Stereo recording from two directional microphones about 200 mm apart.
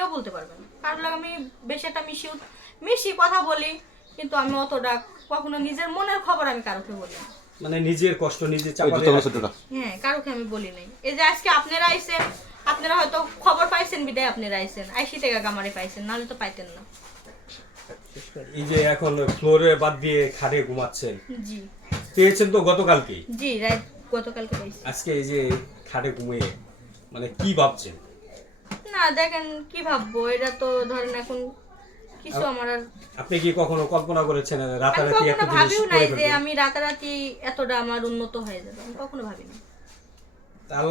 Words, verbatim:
কেউ বলতে পারবে না। কারণ আমি বেশি একটা মিশি মিশি কথা বলি, কিন্তু আমি অতটা কখনো নিজের মনের খবর আমি কারোকে বলি না, মানে নিজের কষ্ট নিজে চাপা দিয়ে হ্যাঁ কারোকে আমি বলি নাই। এই যে আজকে আপনারা আইছেন, আপনারা হয়তো খবর পাইছেন বিদায় আপনারা আইছেন, আইসি থেকে আমারে পাইছেন, নাহলে তো পাইতেন না। এই যে এখন ফ্লোরে বাদ দিয়ে খাটে ঘুমাচ্ছেন, জি পেয়েছেন তো গতকালকে? জি রাত গতকালকে পাইছি। আজকে এই যে খাটে ঘুমিয়ে মানে কি ভাবছেন? না দেখেন কি ভাববো, এটা তো ধরেন এখন কিছু আমার আর আপনি কি কখনো কল্পনা করেছেন রাতারাতি একটা জিনিস ভাবিও নাই যে আমি রাতারাতি এতটা আমার উন্নত হয়ে যাবে, আমি কখনো ভাবিনি।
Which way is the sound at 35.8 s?
5° left (ahead or behind).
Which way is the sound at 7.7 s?
30° left (ahead or behind).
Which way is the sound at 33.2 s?
30° left (ahead or behind).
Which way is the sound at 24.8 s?
30° left (ahead or behind).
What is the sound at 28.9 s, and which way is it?
A woman's voice, 5° left (ahead or behind).